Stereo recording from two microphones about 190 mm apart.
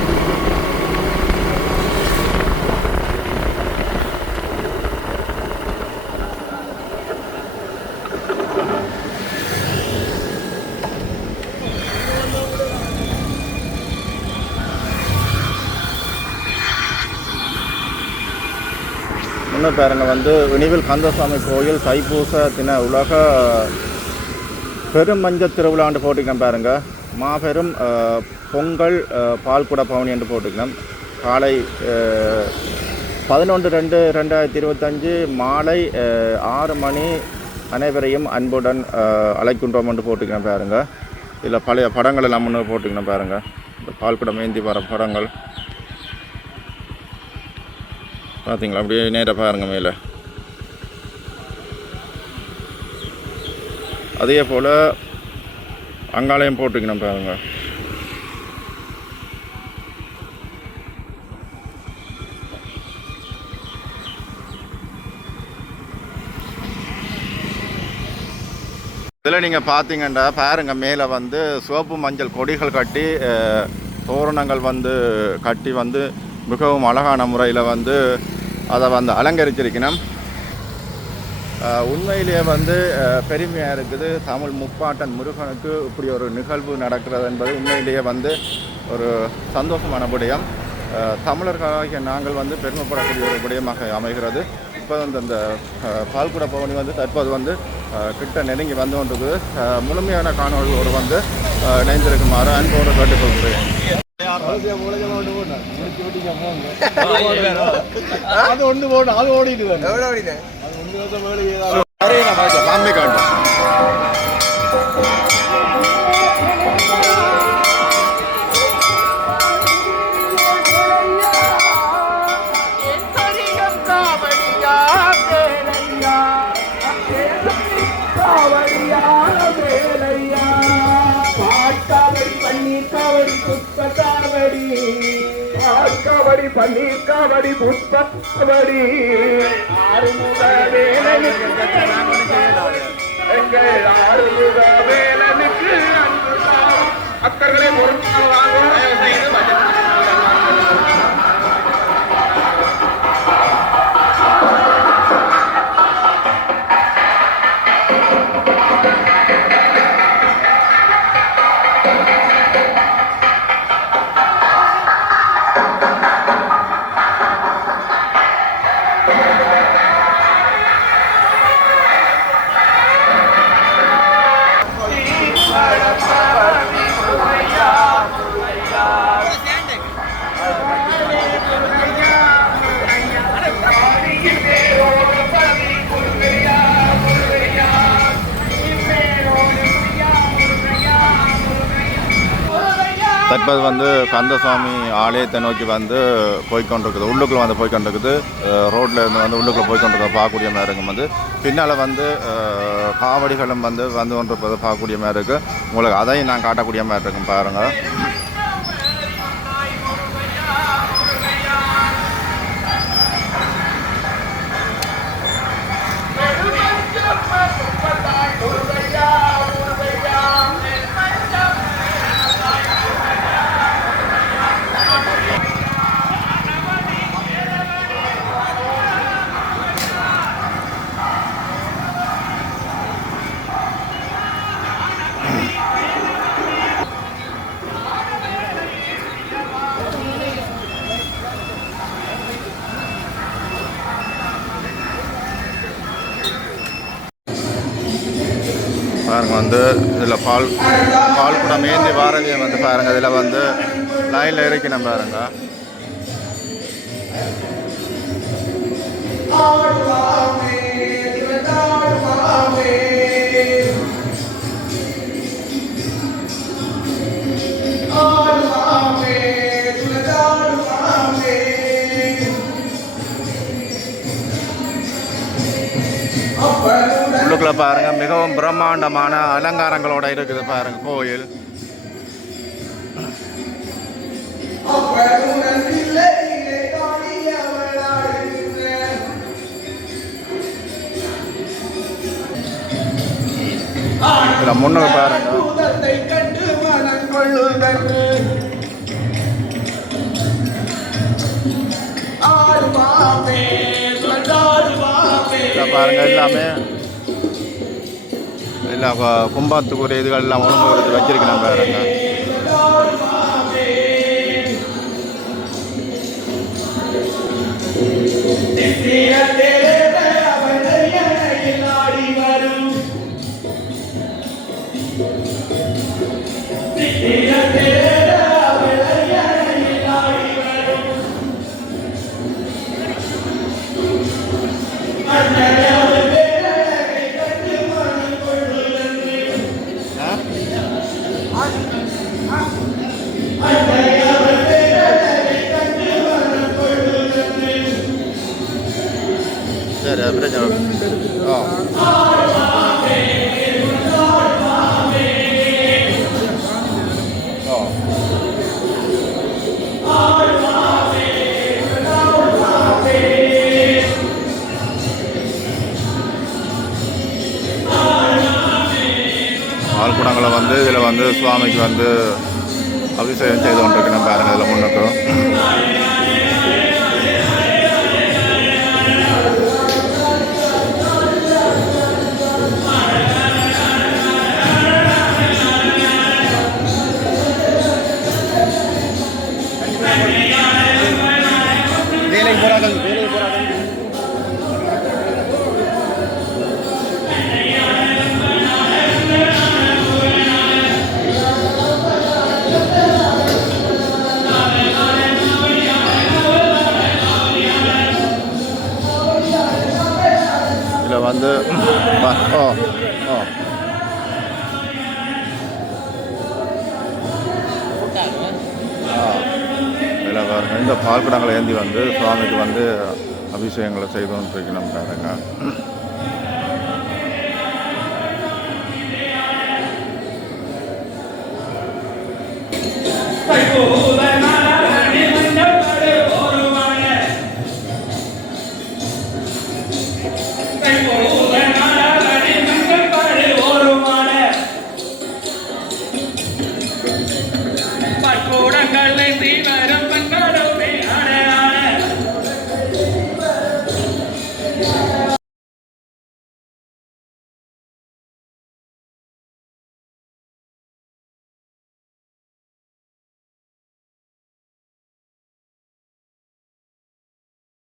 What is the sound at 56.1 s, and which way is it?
Speech, centre (ahead or behind).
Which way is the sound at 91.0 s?
5° right (ahead or behind).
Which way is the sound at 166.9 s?
10° right (ahead or behind).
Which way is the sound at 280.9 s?
Centre (ahead or behind).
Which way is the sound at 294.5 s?
10° right (ahead or behind).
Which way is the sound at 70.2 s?
Centre (ahead or behind).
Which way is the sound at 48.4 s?
5° right (ahead or behind).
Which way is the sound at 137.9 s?
75° right (ahead or behind).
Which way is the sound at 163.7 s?
30° right (ahead or behind).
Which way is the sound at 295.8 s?
35° left (ahead or behind).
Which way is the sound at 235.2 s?
Centre (ahead or behind).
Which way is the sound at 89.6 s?
5° right (ahead or behind).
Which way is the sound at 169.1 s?
65° right (ahead or behind).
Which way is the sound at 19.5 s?
5° left (ahead or behind).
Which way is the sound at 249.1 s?
5° left (ahead or behind).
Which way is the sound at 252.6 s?
5° left (ahead or behind).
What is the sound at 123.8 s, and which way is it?
Music, 5° right (ahead or behind).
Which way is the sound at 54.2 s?
10° left (ahead or behind).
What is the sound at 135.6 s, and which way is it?
Music, 65° right (ahead or behind).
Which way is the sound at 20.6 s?
Centre (ahead or behind).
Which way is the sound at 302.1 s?
60° left (ahead or behind).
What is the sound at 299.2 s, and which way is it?
Music, 40° right (ahead or behind).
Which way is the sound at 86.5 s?
5° right (ahead or behind).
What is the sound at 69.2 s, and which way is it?
Speech, 5° right (ahead or behind).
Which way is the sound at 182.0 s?
80° right.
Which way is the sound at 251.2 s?
5° right (ahead or behind).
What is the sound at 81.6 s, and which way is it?
Speech, centre (ahead or behind).